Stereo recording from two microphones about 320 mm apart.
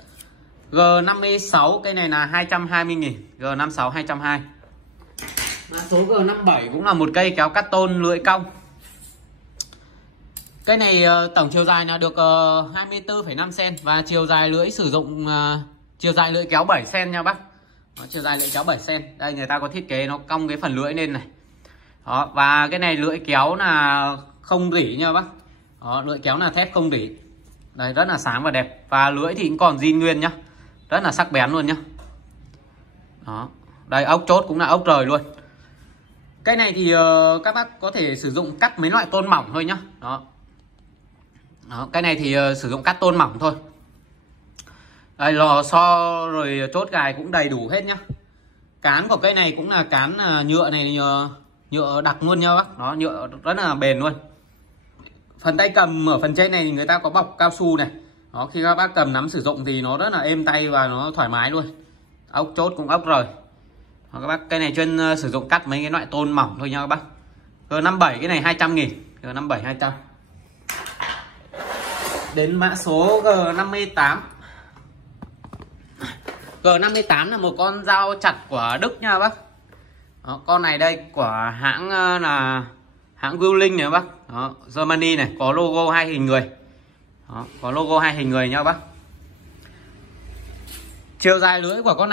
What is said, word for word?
G năm mươi sáu cây này là hai trăm hai mươi nghìn. G năm mươi sáu hai trăm hai mươi. Mã số G năm mươi bảy cũng là một cây kéo cắt tôn lưỡi cong. Cây này uh, tổng chiều dài là được uh, hai mươi tư phẩy năm xăng-ti-mét và chiều dài lưỡi sử dụng uh, chiều dài lưỡi kéo bảy xăng-ti-mét nha bác. Đó, chiều dài lưỡi kéo bảy xăng-ti-mét. Đây người ta có thiết kế nó cong cái phần lưỡi lên này. Đó, và cái này lưỡi kéo là không rỉ nha bác. Đó, lưỡi kéo là thép không rỉ. Đây rất là sáng và đẹp. Và lưỡi thì cũng còn zin nguyên nhá. Rất là sắc bén luôn nhá. Đó. Đây ốc chốt cũng là ốc rời luôn. Cây này thì uh, các bác có thể sử dụng cắt mấy loại tôn mỏng thôi nhá. Đó. Đó, cái này thì uh, sử dụng cắt tôn mỏng thôi. Đây lò xo rồi chốt gài cũng đầy đủ hết nhá. Cán của cây này cũng là cán uh, nhựa này nhựa, nhựa đặc luôn nha bác. Đó, nhựa rất là bền luôn. Phần tay cầm ở phần trên này thì người ta có bọc cao su này. Đó, khi các bác cầm nắm sử dụng thì nó rất là êm tay và nó thoải mái luôn. Ốc chốt cũng ốc rời. Đó, các bác cây này chuyên uh, sử dụng cắt mấy cái loại tôn mỏng thôi nha các bác. G năm mươi bảy cái này hai trăm nghìn. G năm mươi bảy hai trăm. Đến mã số G năm mươi tám. G năm mươi tám là một con dao chặt của Đức nha bác. Đó, con này đây của hãng uh, là hãng Wuling này bác. Đó, Germany này, có logo hai hình người. Đó, có logo hai hình người nha bác. Chiều dài lưỡi của con này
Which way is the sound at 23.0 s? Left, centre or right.
Centre.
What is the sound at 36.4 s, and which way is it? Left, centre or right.
Speech, centre.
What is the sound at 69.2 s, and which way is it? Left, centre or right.
A man's voice, centre.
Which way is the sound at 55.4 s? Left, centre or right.
Centre.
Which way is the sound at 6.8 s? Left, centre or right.
Centre.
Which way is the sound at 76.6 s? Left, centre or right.
Left.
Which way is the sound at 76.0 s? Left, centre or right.
Centre.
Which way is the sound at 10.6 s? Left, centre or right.
Centre.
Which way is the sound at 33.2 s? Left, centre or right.
Centre.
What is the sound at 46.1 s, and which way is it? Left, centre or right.
A man's voice, centre.